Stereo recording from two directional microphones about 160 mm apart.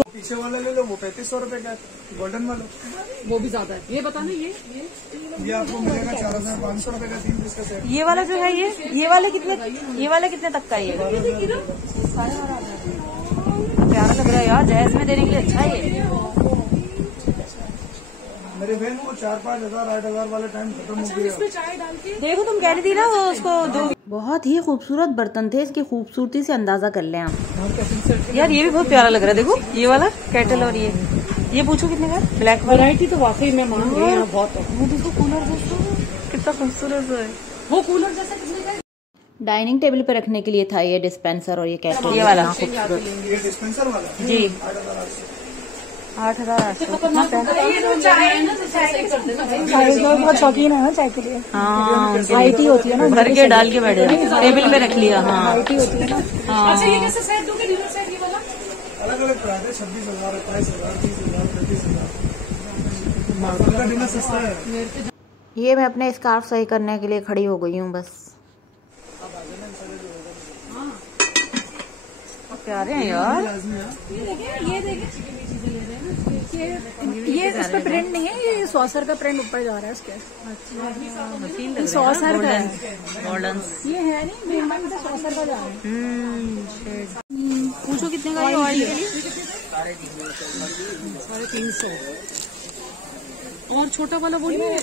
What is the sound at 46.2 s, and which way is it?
Speech, 15° right (ahead or behind).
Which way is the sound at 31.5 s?
10° right (ahead or behind).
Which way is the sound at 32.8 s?
40° left (ahead or behind).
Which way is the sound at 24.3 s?
15° left (ahead or behind).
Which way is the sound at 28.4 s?
10° right (ahead or behind).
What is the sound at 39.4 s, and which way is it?
Speech, 20° left (ahead or behind).